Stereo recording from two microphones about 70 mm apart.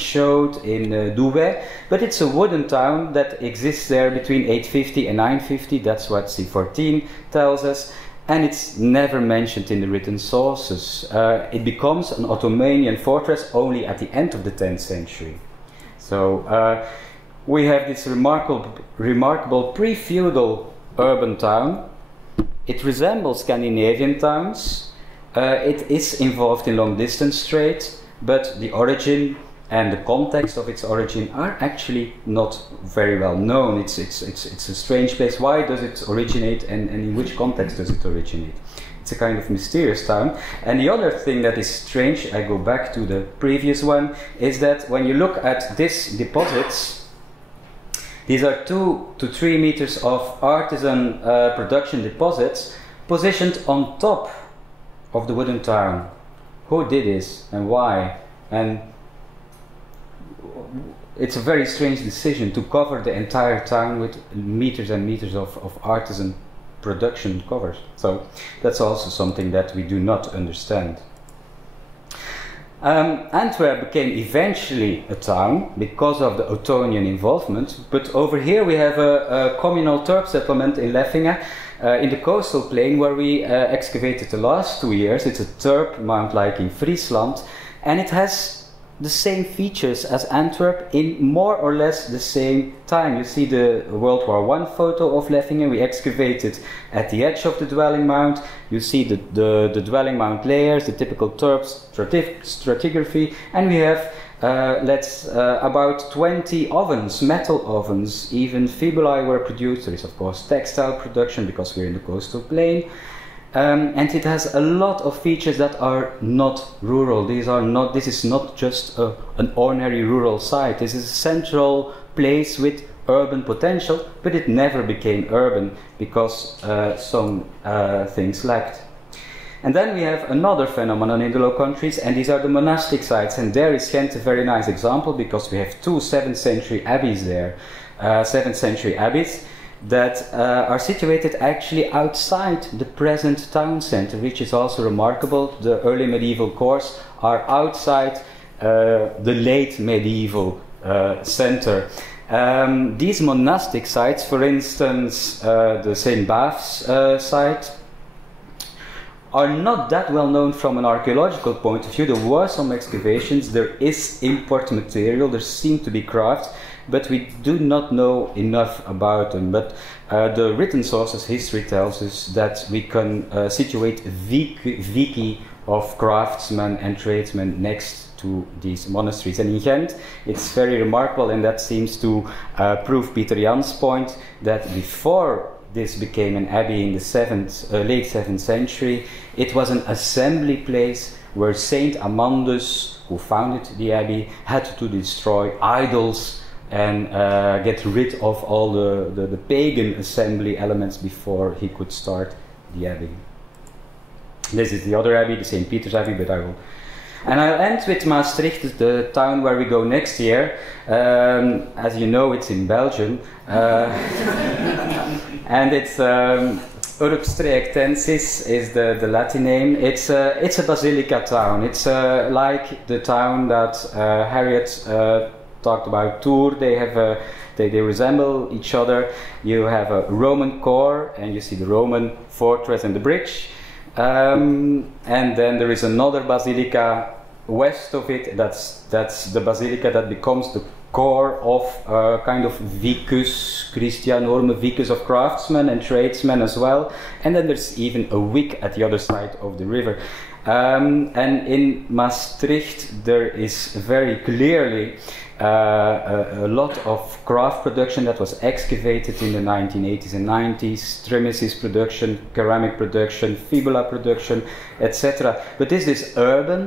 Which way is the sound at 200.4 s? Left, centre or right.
Centre.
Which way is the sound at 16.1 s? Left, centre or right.
Centre.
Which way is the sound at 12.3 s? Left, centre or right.
Centre.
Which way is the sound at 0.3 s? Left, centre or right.
Centre.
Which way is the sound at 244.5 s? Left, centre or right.
Centre.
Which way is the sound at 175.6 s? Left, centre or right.
Centre.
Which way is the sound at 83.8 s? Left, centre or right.
Centre.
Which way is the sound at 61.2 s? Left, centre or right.
Centre.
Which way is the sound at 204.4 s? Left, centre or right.
Centre.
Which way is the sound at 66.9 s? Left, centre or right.
Centre.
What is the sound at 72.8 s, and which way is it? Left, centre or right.
Speech, centre.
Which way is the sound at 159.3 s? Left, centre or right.
Centre.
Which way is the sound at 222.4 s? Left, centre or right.
Centre.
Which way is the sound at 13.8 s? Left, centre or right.
Centre.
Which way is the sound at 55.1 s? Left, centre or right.
Centre.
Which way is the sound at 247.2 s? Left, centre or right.
Centre.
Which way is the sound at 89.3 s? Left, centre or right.
Centre.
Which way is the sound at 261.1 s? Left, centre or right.
Right.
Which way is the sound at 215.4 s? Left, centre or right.
Centre.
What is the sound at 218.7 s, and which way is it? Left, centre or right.
Speech, centre.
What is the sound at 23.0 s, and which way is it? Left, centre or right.
Speech, right.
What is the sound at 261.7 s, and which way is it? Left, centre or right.
Speech, centre.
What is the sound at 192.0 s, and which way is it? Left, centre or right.
Speech, centre.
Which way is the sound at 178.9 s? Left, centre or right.
Centre.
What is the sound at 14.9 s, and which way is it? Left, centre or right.
Speech, right.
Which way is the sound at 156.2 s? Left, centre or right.
Centre.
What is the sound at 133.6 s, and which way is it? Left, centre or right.
Speech, centre.